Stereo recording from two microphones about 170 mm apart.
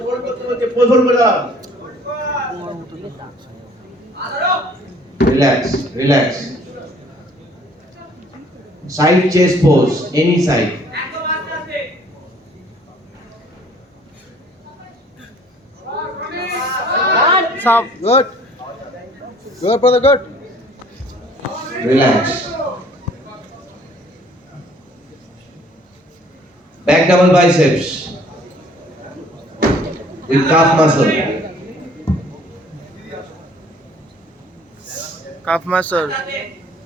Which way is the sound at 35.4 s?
10° left (ahead or behind).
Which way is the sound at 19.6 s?
35° left (ahead or behind).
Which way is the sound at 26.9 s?
5° right (ahead or behind).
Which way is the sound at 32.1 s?
35° left (ahead or behind).